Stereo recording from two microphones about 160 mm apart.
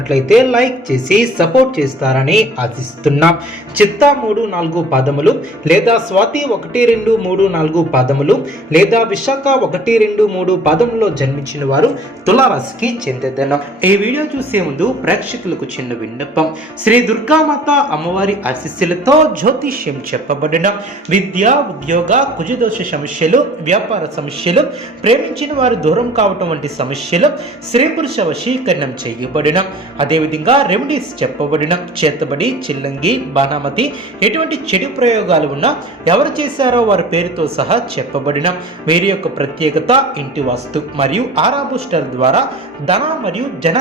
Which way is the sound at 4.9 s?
5° right (ahead or behind).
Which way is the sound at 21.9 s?
55° right (ahead or behind).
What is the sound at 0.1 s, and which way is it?
Speech, 5° right (ahead or behind).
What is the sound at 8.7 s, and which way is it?
Speech, 5° right (ahead or behind).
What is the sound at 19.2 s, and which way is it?
A man's voice, 60° right (ahead or behind).